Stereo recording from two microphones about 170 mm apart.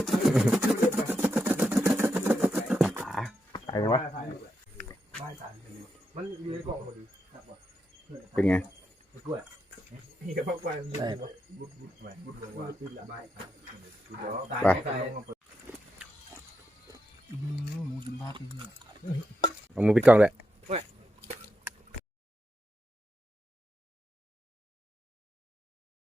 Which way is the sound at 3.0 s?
Centre (ahead or behind).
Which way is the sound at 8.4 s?
10° left (ahead or behind).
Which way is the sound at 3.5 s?
25° left (ahead or behind).